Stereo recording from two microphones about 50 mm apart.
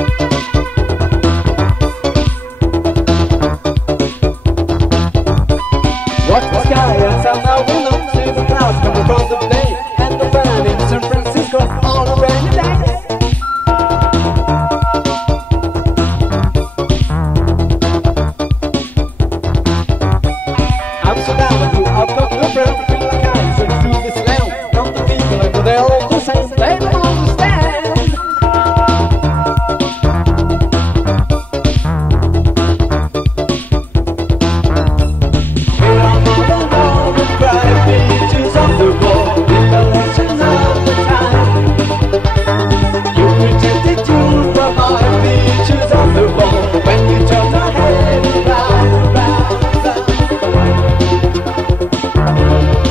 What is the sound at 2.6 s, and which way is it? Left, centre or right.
Music, left.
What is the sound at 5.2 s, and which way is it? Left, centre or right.
Music, left.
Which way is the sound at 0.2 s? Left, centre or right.
Left.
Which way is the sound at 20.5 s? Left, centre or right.
Left.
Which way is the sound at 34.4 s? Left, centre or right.
Left.